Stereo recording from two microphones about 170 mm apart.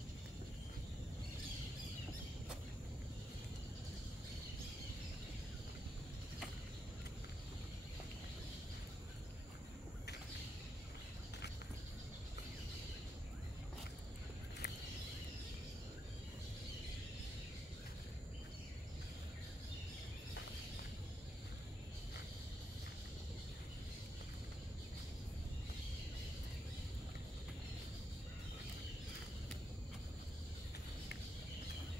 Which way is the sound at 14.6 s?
75° left (ahead or behind).